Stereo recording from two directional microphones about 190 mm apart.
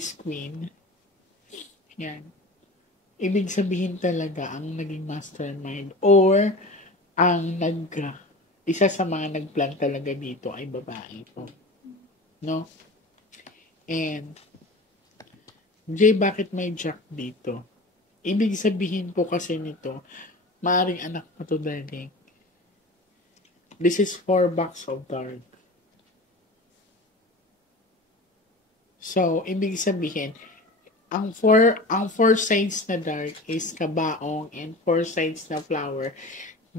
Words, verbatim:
queen. Yan. Ibig sabihin talaga ang naging mastermind or ang nag isa sa mga nagplan talaga dito ay babae po. No? And Jay, bakit may Jack dito? Ibig sabihin po kasi nito, maaring anak mo to, darling. This is four box of dark. So, ibig sabihin, ang four, ang four sides na dark is kabaong and four sides na flower.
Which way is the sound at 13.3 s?
45° left (ahead or behind).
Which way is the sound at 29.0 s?
45° left (ahead or behind).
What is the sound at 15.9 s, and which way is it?
Speech, 40° left (ahead or behind).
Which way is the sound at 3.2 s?
40° left (ahead or behind).